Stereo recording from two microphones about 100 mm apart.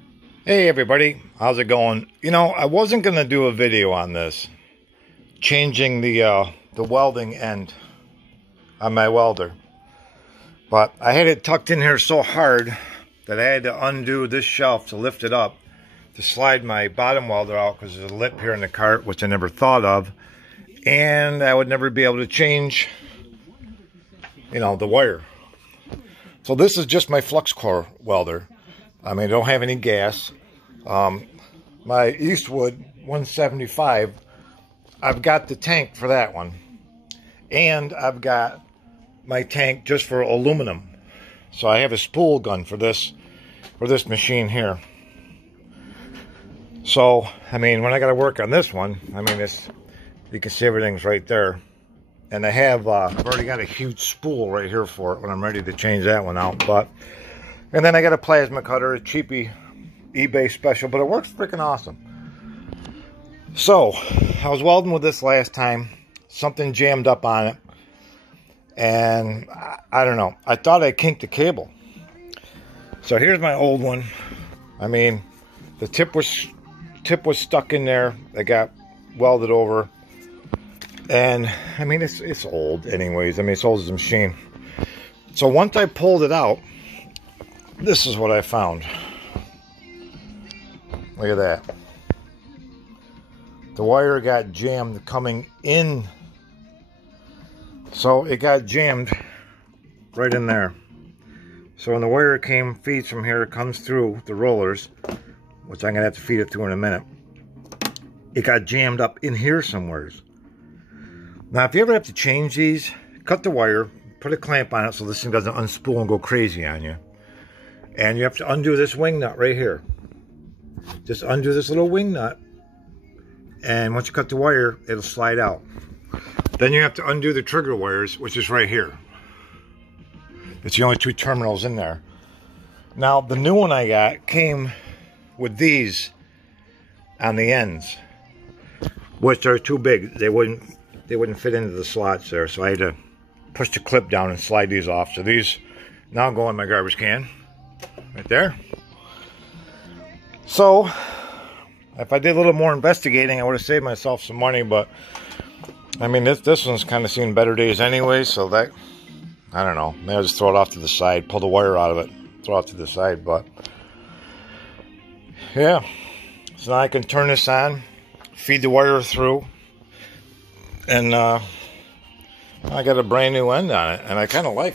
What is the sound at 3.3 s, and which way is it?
Speech, 20° left (ahead or behind).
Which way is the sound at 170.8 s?
90° left.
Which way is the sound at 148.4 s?
45° left (ahead or behind).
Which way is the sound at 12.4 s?
25° left (ahead or behind).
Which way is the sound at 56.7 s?
20° left (ahead or behind).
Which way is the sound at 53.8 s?
20° right (ahead or behind).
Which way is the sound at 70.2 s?
45° left (ahead or behind).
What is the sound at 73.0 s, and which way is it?
Speech, 55° left (ahead or behind).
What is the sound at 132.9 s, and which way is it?
Speech, 75° left (ahead or behind).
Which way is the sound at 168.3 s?
20° left (ahead or behind).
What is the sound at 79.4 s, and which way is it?
Speech, 90° left.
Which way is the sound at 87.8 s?
65° left (ahead or behind).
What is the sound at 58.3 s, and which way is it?
Speech, 35° left (ahead or behind).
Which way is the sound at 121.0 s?
15° left (ahead or behind).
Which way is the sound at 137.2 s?
10° left (ahead or behind).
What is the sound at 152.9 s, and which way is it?
Speech, 30° left (ahead or behind).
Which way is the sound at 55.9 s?
35° left (ahead or behind).